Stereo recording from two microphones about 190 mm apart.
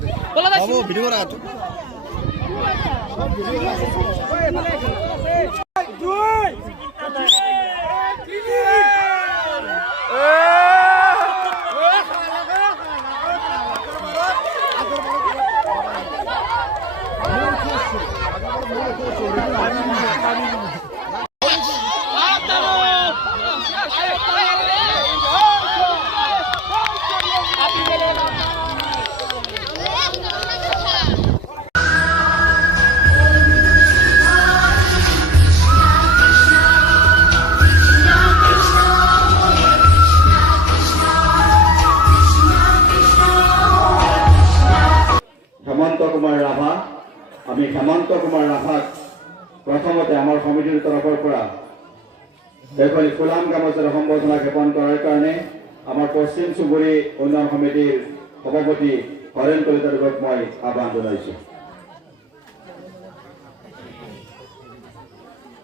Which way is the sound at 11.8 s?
50° right (ahead or behind).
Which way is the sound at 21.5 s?
55° right (ahead or behind).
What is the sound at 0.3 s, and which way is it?
Speech, 45° right (ahead or behind).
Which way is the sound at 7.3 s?
70° right (ahead or behind).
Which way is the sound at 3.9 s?
35° left (ahead or behind).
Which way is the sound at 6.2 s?
10° left (ahead or behind).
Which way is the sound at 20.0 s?
30° left (ahead or behind).